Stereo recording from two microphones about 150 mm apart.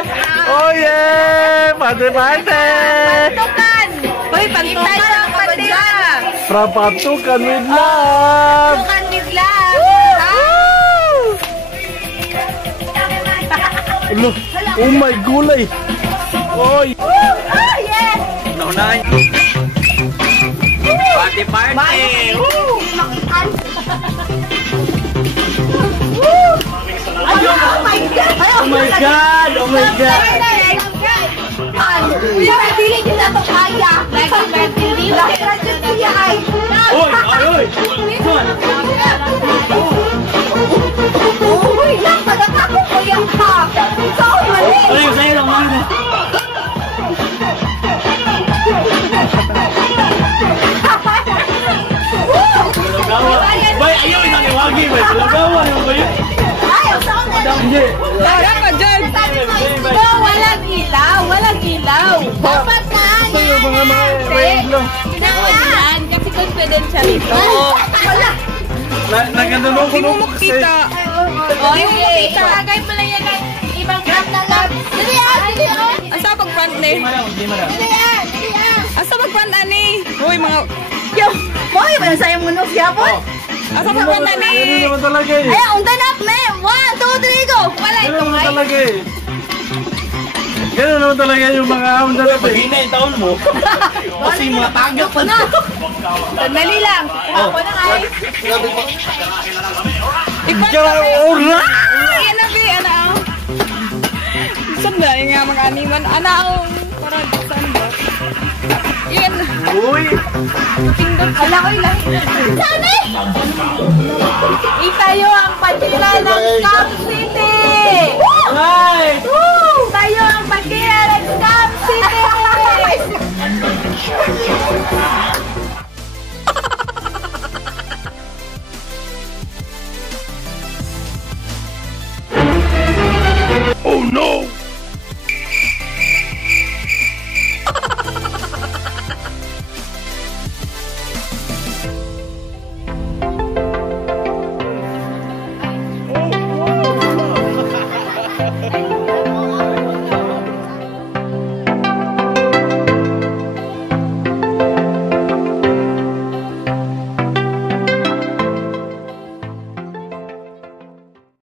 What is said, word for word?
Oh yeah! Pate-pate! Pantukan! Uy, pantukan! Pantukan! Prapantukan with love! Pantukan with love! Look! Oh my gulay! Oy! Oh yes! Naunahan! Pate-pate! Oh my God! Oh my God! Oh my God! Kuya, hindi nila ito kaya. Lahat na siya ay. Oy! Oy! Uy! Nakadakako ko yung hap. So, mali! Uy! Sa'yo lang, mali na. Bay, ayaw yung iwagi, bay. Talagawa naman ba yun? Ayaw, saan na yun? Tara ka dyan! Walang ilaw, walang ilaw. Dapat na yan. Mga mga ilaw. Pinakayan, kasi confidential ito. Wala. Nagandalo ko nung kita. O, yung kita. Lagay pala yan ng ibang crap na lang. Dili yan, dili yan. Asa pag-front ni? Dili yan, dili yan. Asa pag-front ani? Uy, mga... Yo, boy, wala sayang munog yapon. Asa pag-front ani? Ano naman talaga eh. Ay, undan up, me. One, two, three, go. Wala ito, ay. Ano naman talaga eh. Gano'n naman talaga yung mga amon na rin. Mahina yung taon mo. Kasi mga tagap pa na. Sandali lang. Ako na nga eh. Ora! Ayan na, Bi. Ano? Sandali nga mga animan. Ano? Para saan ba? Yan. Uy! Pindot. Hala ko ilang. Sani! Itayo ang patila ng Scam City! Hi! Tayo ang patila ng Scam City! Oh no!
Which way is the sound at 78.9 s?
50° left (ahead or behind).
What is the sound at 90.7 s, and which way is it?
Speech, 5° left (ahead or behind).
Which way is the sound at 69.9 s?
55° left (ahead or behind).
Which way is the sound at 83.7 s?
45° left (ahead or behind).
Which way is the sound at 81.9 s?
15° right (ahead or behind).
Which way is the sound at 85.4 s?
20° right (ahead or behind).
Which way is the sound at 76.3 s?
40° left (ahead or behind).